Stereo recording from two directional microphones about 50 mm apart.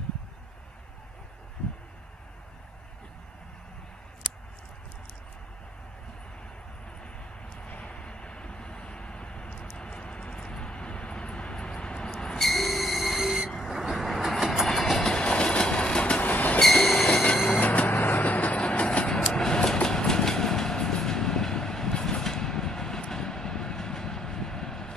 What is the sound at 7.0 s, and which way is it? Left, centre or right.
Vehicle, centre.